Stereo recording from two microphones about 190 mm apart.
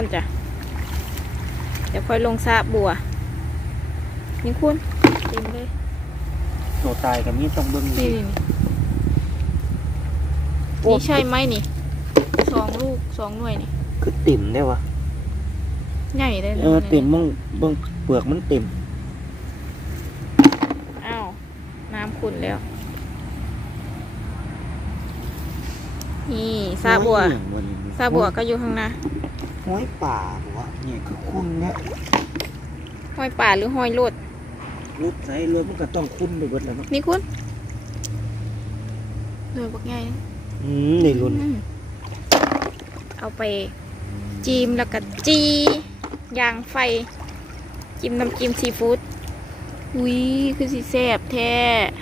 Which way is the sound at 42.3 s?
25° right (ahead or behind).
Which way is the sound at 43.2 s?
5° left (ahead or behind).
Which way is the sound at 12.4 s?
25° right (ahead or behind).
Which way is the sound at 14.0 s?
20° right (ahead or behind).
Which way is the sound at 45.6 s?
25° right (ahead or behind).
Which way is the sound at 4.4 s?
10° left (ahead or behind).